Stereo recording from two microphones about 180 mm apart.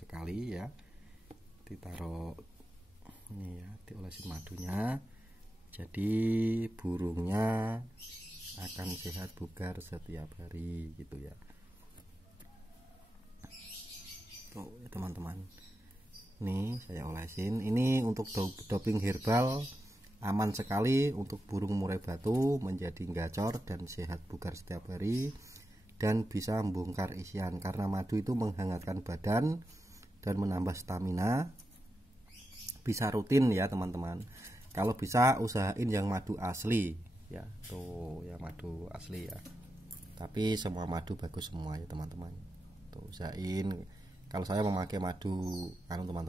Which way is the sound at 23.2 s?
15° right (ahead or behind).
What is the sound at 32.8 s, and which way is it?
Speech, 15° right (ahead or behind).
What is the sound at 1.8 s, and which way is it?
Speech, centre (ahead or behind).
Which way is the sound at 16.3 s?
15° right (ahead or behind).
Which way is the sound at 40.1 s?
25° right (ahead or behind).